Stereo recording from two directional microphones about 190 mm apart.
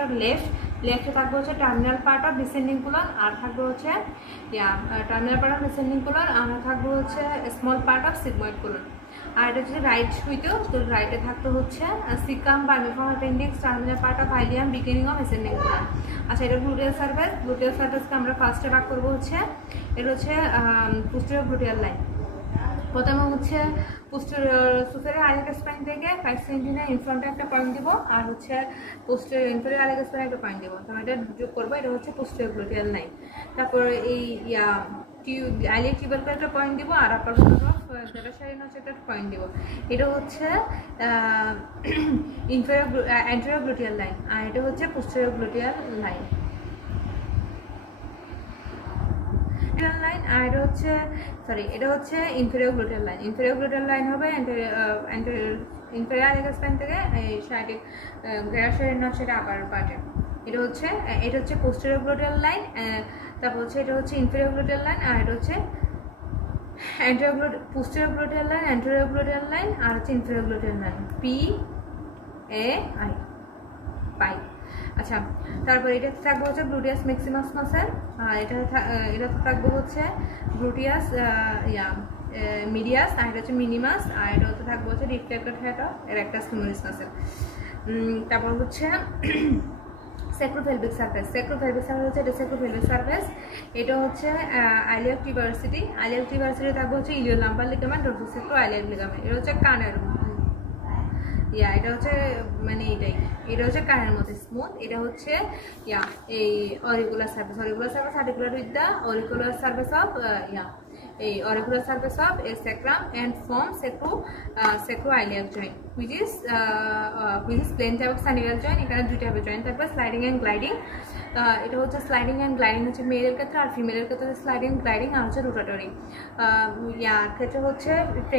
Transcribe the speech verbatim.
Left লেফটে থাকবে হচ্ছে terminal part of descending colon আর থাকবে হচ্ছে ইয়া terminal part of descending colon আর থাকবে হচ্ছে small part of sigmoid colon. আর এটা হচ্ছে রাইট হইতেও তো রাইটে থাকতে হচ্ছে caecum পারমিফর্ম appendix terminal part of হাইলিয়াম beginning of ascending colon. আচ্ছা এটা গ্লুটেয়াল সার্ফেস গ্লুটেয়াল সার্ফেসকে আমরা ফার্স্টে ভাগ করবো হচ্ছে এটা হচ্ছে পোস্টেরিয়র গ্লুটেয়াল লাইন। প্রথমে হচ্ছে পোস্টেরিয়র সুপেরিয়র আইলেট স্পাইন থেকে ফাইভ সেন্টিমিটার ইনফ্রন্টে একটা পয়েন্ট দিব আর হচ্ছে পোস্টেরিয়র ইনফেরিয়র আইলেট স্পাইনে একটা পয়েন্ট দিব। তো এটা যোগ করবো, এটা হচ্ছে পোস্টেরিয়র গ্লুটেয়াল লাইন। তারপর এই ইয়া টিউব আইলেট টিউবারকে একটা পয়েন্ট দিব আর আপার জেটাসাইন হচ্ছে একটা পয়েন্ট দিব। এটা হচ্ছে ইনফেরিয়র অ্যান্টেরিয়র গ্লুটেয়াল লাইন আর এটা হচ্ছে পোস্টেরিয়র গ্লুটেয়াল লাইন লাইন আর এটা হচ্ছে সরি এটা হচ্ছে ইনফেরিয়র গ্লুটেয়াল লাইন। ইনফেরিয়র গ্লুটেয়াল লাইন হবে ইনফেরিয়র আইলেট স্পাইন থেকে এই সাইডে গ্রেটাসাইন সেটা আপার পার্টে। এটা হচ্ছে এটা হচ্ছে পোস্টেরিয়র গ্লুটেয়াল লাইন, তারপর হচ্ছে এটা হচ্ছে ইনফেরিয়র গ্লুটেয়াল লাইন আর এটা হচ্ছে anterior glute posterior গ্লুটেয়াল line anterior গ্লুটেয়াল line আর হচ্ছে inferior গ্লুটেয়াল line P A I পাই। আচ্ছা তারপর এটা থাকবে হচ্ছে গ্লুটিয়াস ম্যাক্সিমাস মাসেল আর এটা এটা থাকবে হচ্ছে গ্লুটিয়াস ইয়া মিডিয়াস আর এটা হচ্ছে মিনিমাস আর এটা হচ্ছে থাকবে হচ্ছে reflector head of এরেক্টাস femoris muscle. তারপর হচ্ছে স্যাক্রোপেলভিক সারফেস স্যাক্রোপেলভিক সারফেস হচ্ছে এটা স্যাক্রোপেলভিক সারফেস। এটা হচ্ছে আইলিয়াক টিউবারসিটি আইলিয়াক টিউবারসিটি থাকবে হচ্ছে ইলিওলাম্বার লিগামেন্ট ডোরসোসেপ্টো আইলিয়াক লিগামেন্ট। এটা হচ্ছে কানের ইয়া এটা হচ্ছে মানে এটাই এটা হচ্ছে কানের মধ্যে স্মুথ। এটা হচ্ছে ইয়া এই auricular surface auricular surface articular with the auricular surface of ইয়া এই auricular surface of A sacrum and forms sacro uh, sacroiliac joint which is uh, uh, which is plain type of synovial joint। এখানে দুই টাইপের joint থাকবে sliding and gliding. এটা হচ্ছে sliding and gliding হচ্ছে মেলের ক্ষেত্রে আর ফিমেলের ক্ষেত্রে স্লাইডিং গ্লাইডিং আর হচ্ছে রোটাটরি ইয়ার ক্ষেত্রে হচ্ছে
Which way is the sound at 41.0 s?
50° left (ahead or behind).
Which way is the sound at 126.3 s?
55° left (ahead or behind).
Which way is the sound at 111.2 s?
55° left (ahead or behind).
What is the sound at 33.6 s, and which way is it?
A woman's voice, 50° left (ahead or behind).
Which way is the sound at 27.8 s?
45° left (ahead or behind).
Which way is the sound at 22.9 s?
45° left (ahead or behind).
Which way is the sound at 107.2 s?
50° left (ahead or behind).